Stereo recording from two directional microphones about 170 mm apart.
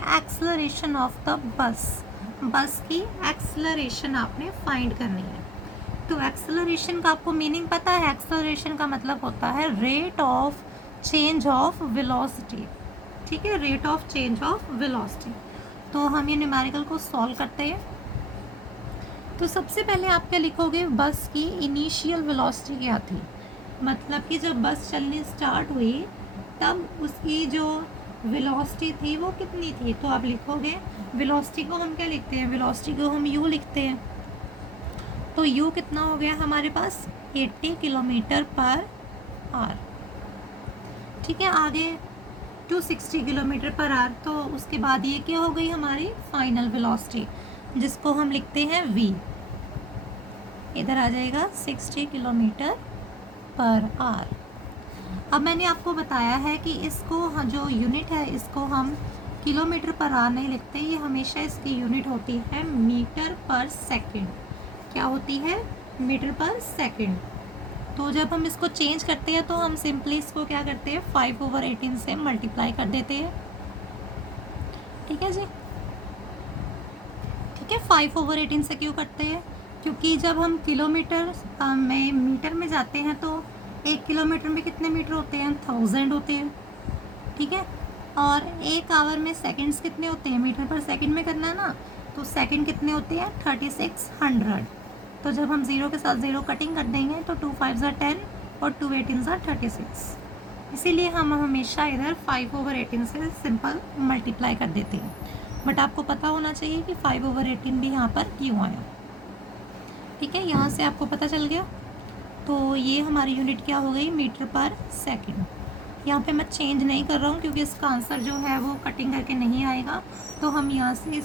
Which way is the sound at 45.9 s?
35° right (ahead or behind).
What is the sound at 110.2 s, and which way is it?
A woman's voice, 30° right (ahead or behind).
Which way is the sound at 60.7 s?
20° right (ahead or behind).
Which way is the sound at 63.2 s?
30° right (ahead or behind).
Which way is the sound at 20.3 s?
25° right (ahead or behind).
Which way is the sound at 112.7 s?
35° right (ahead or behind).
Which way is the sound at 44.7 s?
20° right (ahead or behind).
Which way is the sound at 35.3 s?
45° right (ahead or behind).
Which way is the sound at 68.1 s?
30° right (ahead or behind).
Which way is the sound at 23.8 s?
40° right (ahead or behind).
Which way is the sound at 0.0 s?
15° right (ahead or behind).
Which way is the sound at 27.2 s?
45° right (ahead or behind).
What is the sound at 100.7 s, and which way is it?
Speech, 15° right (ahead or behind).